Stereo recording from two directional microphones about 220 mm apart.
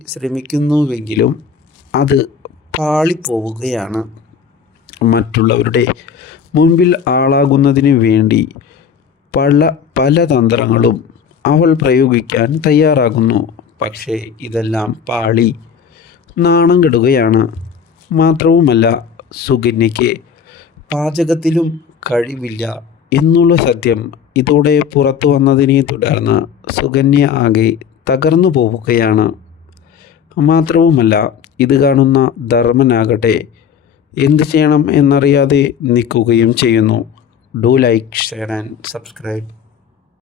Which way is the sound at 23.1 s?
45° left (ahead or behind).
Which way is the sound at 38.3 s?
Centre (ahead or behind).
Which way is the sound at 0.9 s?
45° left (ahead or behind).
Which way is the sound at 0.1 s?
Centre (ahead or behind).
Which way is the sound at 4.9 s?
45° left (ahead or behind).